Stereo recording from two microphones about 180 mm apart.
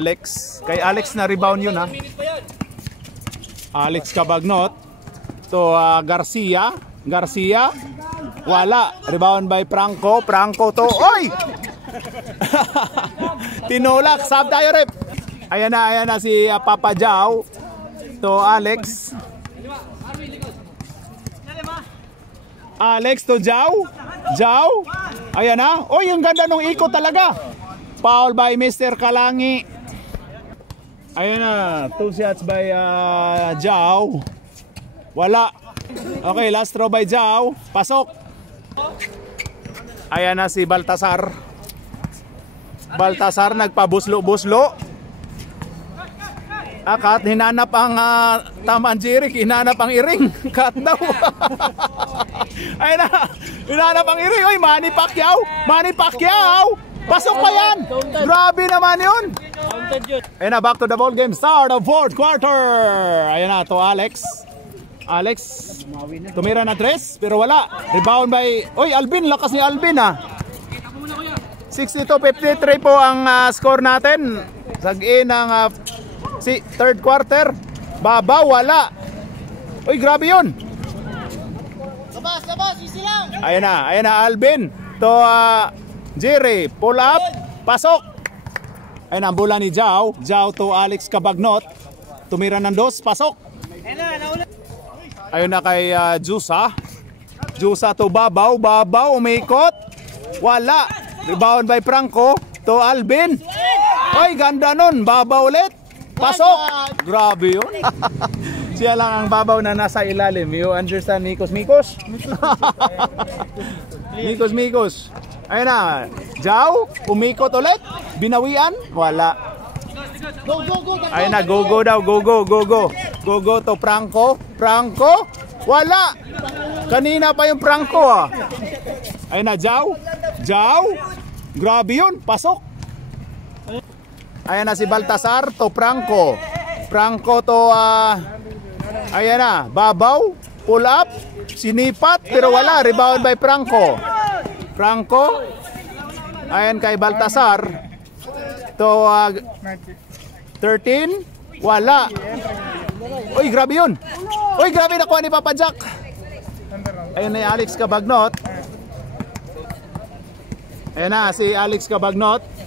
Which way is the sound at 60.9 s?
25° right (ahead or behind).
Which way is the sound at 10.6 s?
20° left (ahead or behind).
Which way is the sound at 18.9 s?
10° right (ahead or behind).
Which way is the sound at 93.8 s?
55° left (ahead or behind).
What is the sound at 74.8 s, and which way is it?
Speech, 25° left (ahead or behind).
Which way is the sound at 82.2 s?
20° right (ahead or behind).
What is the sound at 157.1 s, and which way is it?
Speech, 25° left (ahead or behind).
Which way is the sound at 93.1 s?
35° right (ahead or behind).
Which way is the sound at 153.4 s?
30° left (ahead or behind).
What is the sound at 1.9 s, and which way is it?
Speech, 45° right (ahead or behind).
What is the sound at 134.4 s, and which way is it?
Speech, 20° left (ahead or behind).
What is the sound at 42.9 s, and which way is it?
Speech, 30° left (ahead or behind).